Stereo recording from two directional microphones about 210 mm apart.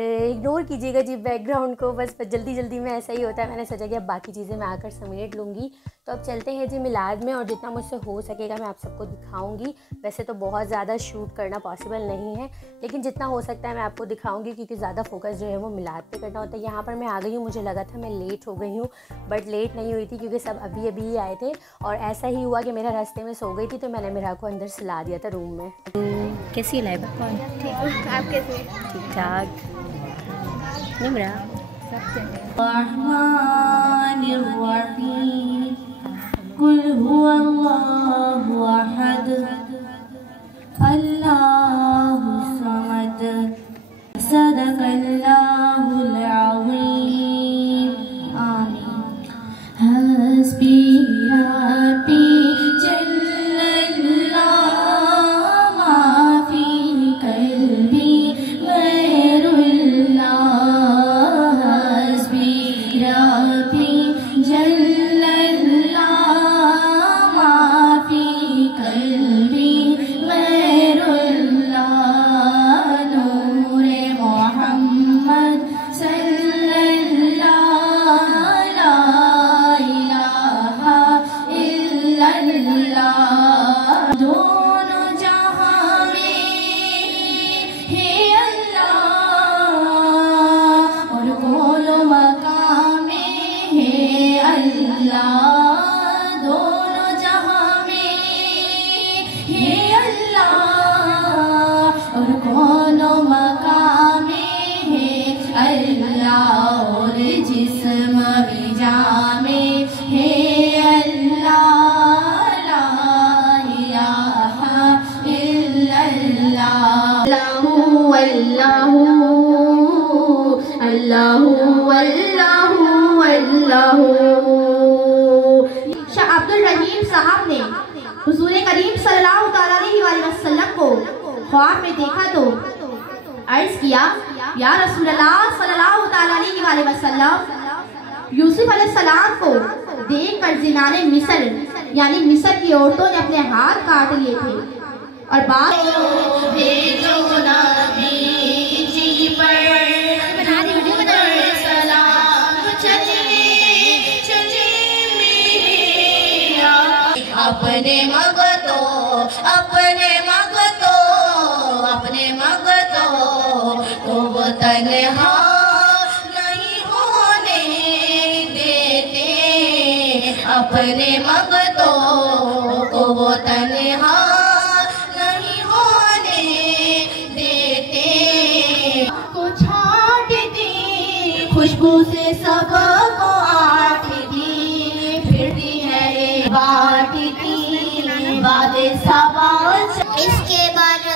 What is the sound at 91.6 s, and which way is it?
Music, 50° right (ahead or behind).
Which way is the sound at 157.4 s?
40° left (ahead or behind).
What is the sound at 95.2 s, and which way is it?
Carnatic music, 50° right (ahead or behind).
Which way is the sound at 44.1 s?
55° right (ahead or behind).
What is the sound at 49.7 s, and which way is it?
Female singing, 55° right (ahead or behind).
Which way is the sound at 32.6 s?
55° right (ahead or behind).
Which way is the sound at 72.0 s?
55° right (ahead or behind).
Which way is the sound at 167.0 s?
40° left (ahead or behind).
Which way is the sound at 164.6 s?
40° left (ahead or behind).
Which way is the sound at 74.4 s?
50° right (ahead or behind).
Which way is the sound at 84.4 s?
55° right (ahead or behind).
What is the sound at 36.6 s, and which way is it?
Music, 55° right (ahead or behind).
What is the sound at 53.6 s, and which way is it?
Music, 55° right (ahead or behind).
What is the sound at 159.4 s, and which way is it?
Music, 40° left (ahead or behind).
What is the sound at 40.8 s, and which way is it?
Music, 55° right (ahead or behind).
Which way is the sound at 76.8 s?
55° right (ahead or behind).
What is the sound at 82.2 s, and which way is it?
Music, 55° right (ahead or behind).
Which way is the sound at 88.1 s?
50° right (ahead or behind).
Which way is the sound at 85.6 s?
55° right (ahead or behind).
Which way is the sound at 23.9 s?
Centre (ahead or behind).